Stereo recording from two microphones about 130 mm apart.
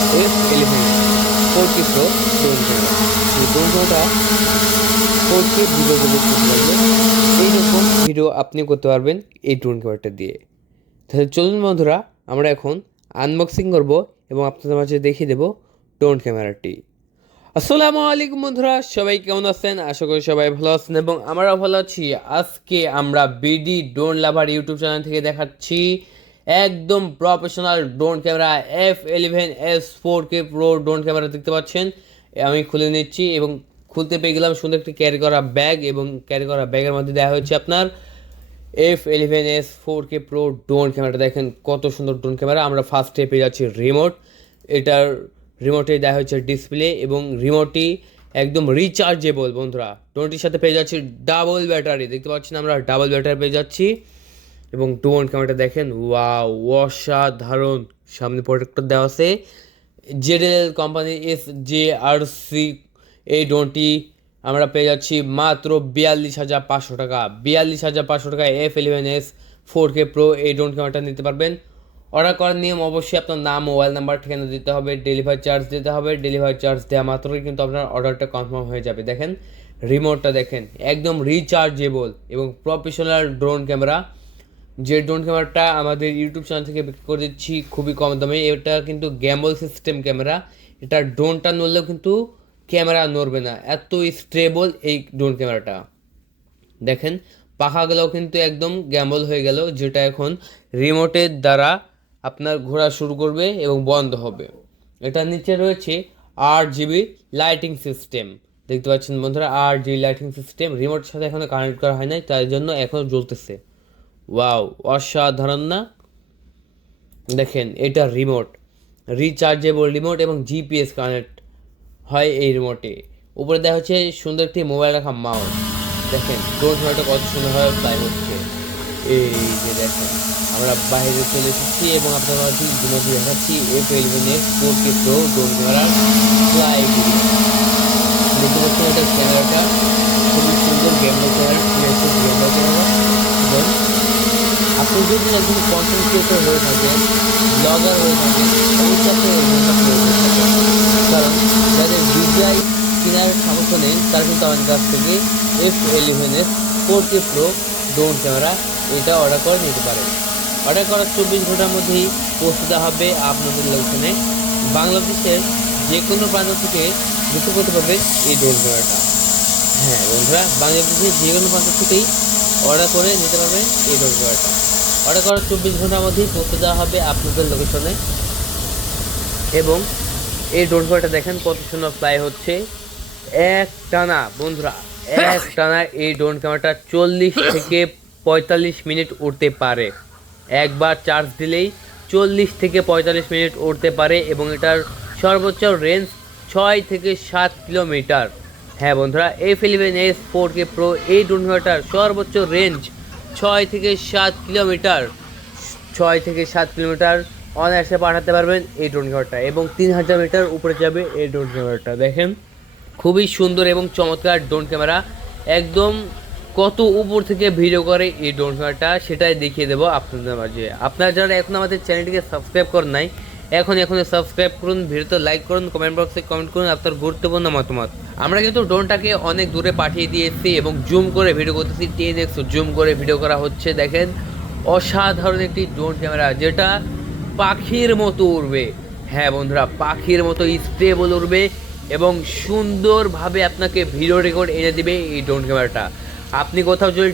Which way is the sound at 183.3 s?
15° right (ahead or behind).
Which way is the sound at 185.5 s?
10° right (ahead or behind).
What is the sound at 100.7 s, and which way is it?
Speech, 10° right (ahead or behind).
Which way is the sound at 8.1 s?
40° right (ahead or behind).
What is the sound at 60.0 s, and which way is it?
Speech, 50° right (ahead or behind).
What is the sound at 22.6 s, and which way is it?
Speech, 35° right (ahead or behind).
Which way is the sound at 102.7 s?
40° right (ahead or behind).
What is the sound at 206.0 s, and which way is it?
A man's voice, 15° right (ahead or behind).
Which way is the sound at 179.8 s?
Centre (ahead or behind).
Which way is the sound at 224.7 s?
10° right (ahead or behind).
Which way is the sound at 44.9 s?
55° right (ahead or behind).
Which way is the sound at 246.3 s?
15° right (ahead or behind).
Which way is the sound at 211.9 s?
45° right (ahead or behind).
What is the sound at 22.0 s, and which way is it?
Speech, 40° right (ahead or behind).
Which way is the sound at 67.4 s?
50° right (ahead or behind).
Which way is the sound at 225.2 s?
25° right (ahead or behind).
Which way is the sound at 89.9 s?
90° right.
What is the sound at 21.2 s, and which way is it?
A man's voice, 15° right (ahead or behind).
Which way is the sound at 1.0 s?
10° left (ahead or behind).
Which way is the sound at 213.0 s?
10° right (ahead or behind).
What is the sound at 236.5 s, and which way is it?
Speech, 20° right (ahead or behind).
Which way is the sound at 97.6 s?
90° right.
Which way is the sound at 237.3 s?
5° right (ahead or behind).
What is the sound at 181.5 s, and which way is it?
Speech, 10° right (ahead or behind).